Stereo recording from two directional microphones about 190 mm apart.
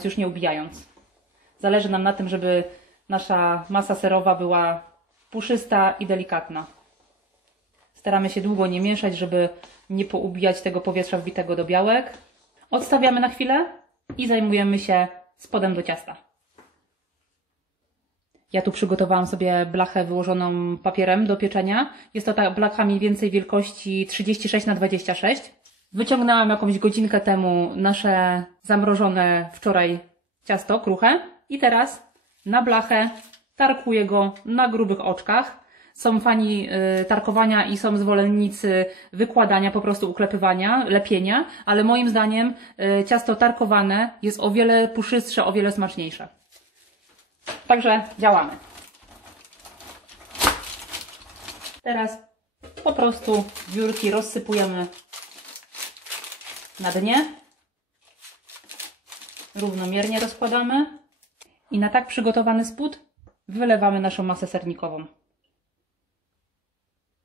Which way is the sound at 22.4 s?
45° right (ahead or behind).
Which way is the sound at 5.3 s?
50° right (ahead or behind).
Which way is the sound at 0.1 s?
50° right (ahead or behind).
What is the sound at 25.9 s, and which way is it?
Speech, 25° right (ahead or behind).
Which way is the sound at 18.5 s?
35° right (ahead or behind).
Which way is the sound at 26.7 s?
45° right (ahead or behind).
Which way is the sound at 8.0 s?
50° right (ahead or behind).